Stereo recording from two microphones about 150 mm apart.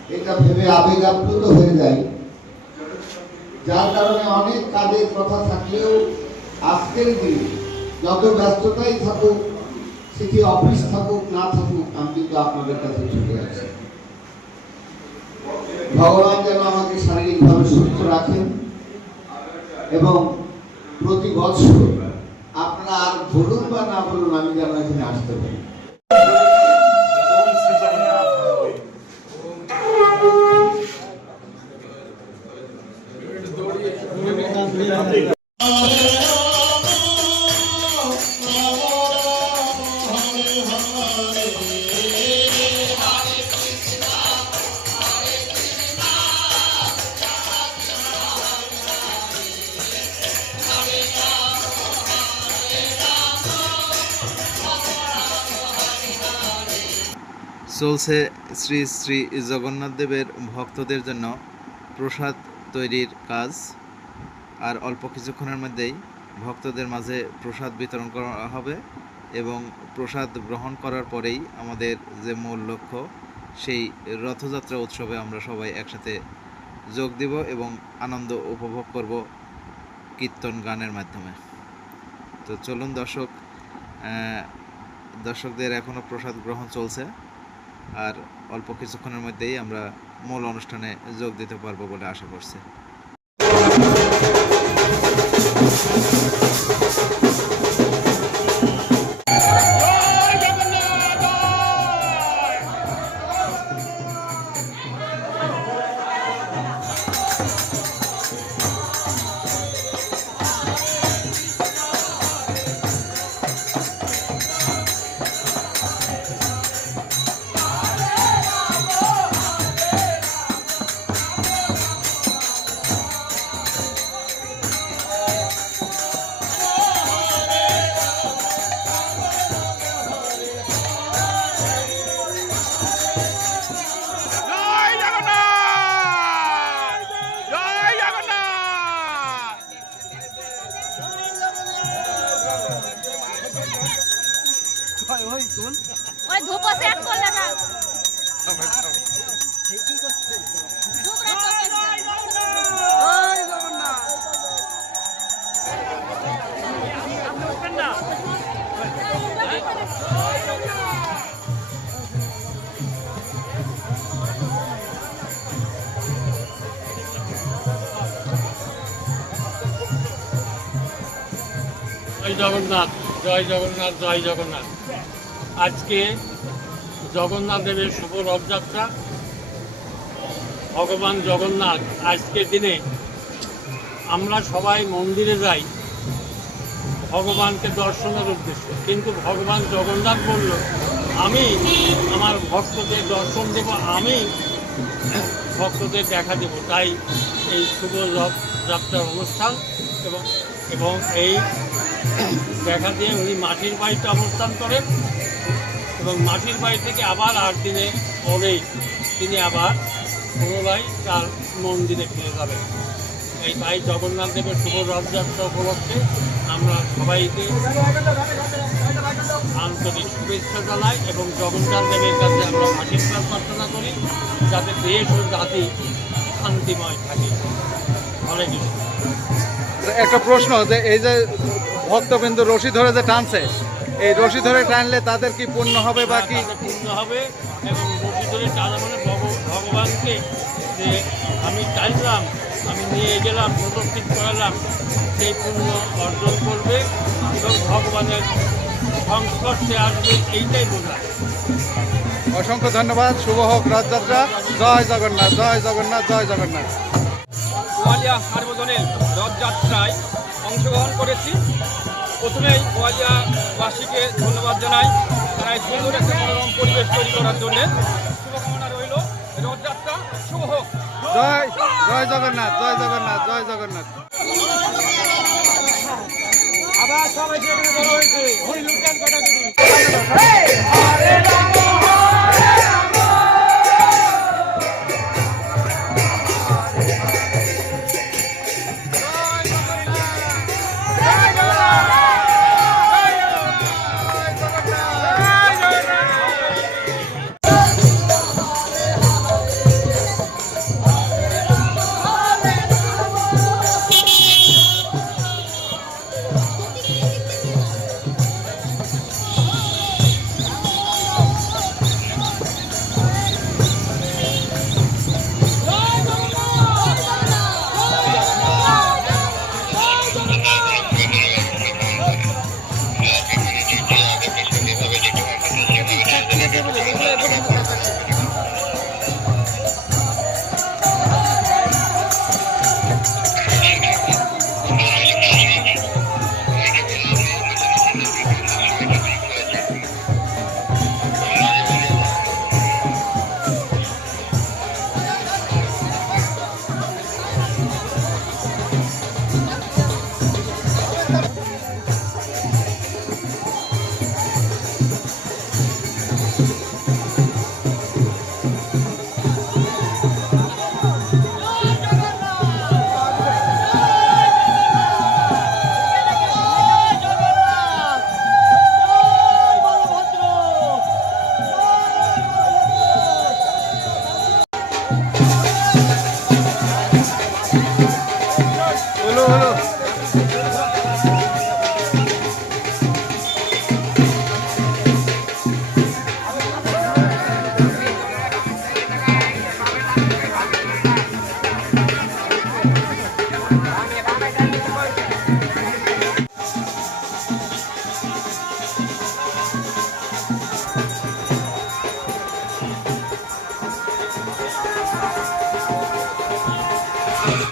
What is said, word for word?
এটা ভেবে আবেগ আপ্লুত হয়ে যায়, যার কারণে অনেক কাজের কথা থাকলেও আজকের দিনে যত ব্যস্ততাই থাকুক, সেটি অফিস থাকুক না থাকুক, আমি কিন্তু আপনাদের কাছে ছুটে আসি। ভগবান যেন আমাকে শারীরিকভাবে সুস্থ রাখেন এবং প্রতি বছর আপনারা আর বলুন বা না বলুন আমি যেন এখানে আসতে পারি। চলছে শ্রী শ্রী জগন্নাথ দেবের ভক্তদের জন্য প্রসাদ তৈরির কাজ, আর অল্প কিছুক্ষণের মধ্যেই ভক্তদের মাঝে প্রসাদ বিতরণ করা হবে এবং প্রসাদ গ্রহণ করার পরেই আমাদের যে মূল লক্ষ্য, সেই রথযাত্রা উৎসবে আমরা সবাই একসাথে যোগ দিব এবং আনন্দ উপভোগ করব কীর্তন গানের মাধ্যমে। তো চলুন দর্শক, দর্শকদের এখনও প্রসাদ গ্রহণ চলছে, আর অল্প কিছুক্ষণের মধ্যেই আমরা মূল অনুষ্ঠানে যোগ দিতে পারবো বলে আশা করছি। জগন্নাথ, জয় জগন্নাথ, জয় জগন্নাথ। আজকে জগন্নাথ দেবের শুভ রথযাত্রা। ভগবান জগন্নাথ আজকের দিনে আমরা সবাই মন্দিরে যাই ভগবানকে দর্শনের উদ্দেশ্যে, কিন্তু ভগবান জগন্নাথ বলল আমি আমার ভক্তদের দর্শন দেব, আমি ভক্তদের দেখা দেব। তাই এই শুভ রথযাত্রার অনুষ্ঠান এবং এবং এই দেখা দিয়ে উনি মাটির বাড়িতে অবস্থান করেন এবং মাটির বাড়ি থেকে আবার আট দিনে পরেই তিনি আবার পুনরায় তার মন্দিরে ফিরে যাবেন। এই তাই জগন্নাথ দেবের শুভ রথযাত্রা উপলক্ষে আমরা সবাইকে আন্তরিক শুভেচ্ছা জানাই এবং জগন্নাথ দেবের কাছে আমরা আশীর্বাদ প্রার্থনা করি যাতে দেশ ও জাতি শান্তিময় থাকে। হরে কৃষ্ণ। একটা প্রশ্ন, যে এই যে ভক্তবিন্দু রশি ধরে যে টানছে, এই রশি ধরে টানলে তাদের কি পুণ্য হবে বা কি পুণ্য হবে? এবং রশি ধরে টানা মানে ভগবানকে যে আমি টানলাম, আমি নিয়ে গেলাম, প্রদক্ষিণ করালাম, সেই পুণ্য অর্জন করবে এবং ভগবানের সংস্পর্শে আসবে, এইটাই বোঝায়। অসংখ্য ধন্যবাদ। শুভ হোক রথযাত্রা। জয় জগন্নাথ, জয় জগন্নাথ, জয় জগন্নাথ। গোয়ালিয়া সার্বজনীন রথযাত্রায় অংশগ্রহণ করেছি। প্রথমেই গোয়ালিয়াবাসীকে ধন্যবাদ জানাই, তারা এই সুন্দর একটা মনোরম পরিবেশ তৈরি করার জন্য। শুভকামনা রইল, রথযাত্রা শুভ হোক। জয় জয় জগন্নাথ, জয় জগন্নাথ, জয় জগন্নাথ। আবার সবাই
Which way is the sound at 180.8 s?
10° left (ahead or behind).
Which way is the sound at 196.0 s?
15° left (ahead or behind).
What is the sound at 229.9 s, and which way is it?
Speech, centre (ahead or behind).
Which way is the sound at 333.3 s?
90° left.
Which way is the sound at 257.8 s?
5° left (ahead or behind).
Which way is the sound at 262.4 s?
10° left (ahead or behind).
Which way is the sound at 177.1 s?
15° left (ahead or behind).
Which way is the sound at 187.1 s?
15° left (ahead or behind).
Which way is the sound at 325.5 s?
90° left.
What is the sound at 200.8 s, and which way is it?
Speech, 15° left (ahead or behind).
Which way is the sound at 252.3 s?
Centre (ahead or behind).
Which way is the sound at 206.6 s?
10° left (ahead or behind).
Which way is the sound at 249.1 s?
5° left (ahead or behind).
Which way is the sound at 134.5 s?
25° left (ahead or behind).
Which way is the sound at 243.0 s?
5° left (ahead or behind).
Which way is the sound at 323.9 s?
55° left (ahead or behind).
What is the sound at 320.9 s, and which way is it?
Music, 90° left.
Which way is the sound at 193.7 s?
15° left (ahead or behind).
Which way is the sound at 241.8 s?
10° left (ahead or behind).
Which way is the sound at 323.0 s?
55° left (ahead or behind).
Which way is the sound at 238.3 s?
5° left (ahead or behind).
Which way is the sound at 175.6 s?
10° left (ahead or behind).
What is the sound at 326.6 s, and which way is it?
Jingle bell, 40° left (ahead or behind).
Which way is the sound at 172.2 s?
10° left (ahead or behind).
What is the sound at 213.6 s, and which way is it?
Speech, 10° left (ahead or behind).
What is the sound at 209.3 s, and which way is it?
Speech, 15° left (ahead or behind).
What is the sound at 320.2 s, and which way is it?
Jingle bell, 50° left (ahead or behind).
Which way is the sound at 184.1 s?
15° left (ahead or behind).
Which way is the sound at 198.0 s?
15° left (ahead or behind).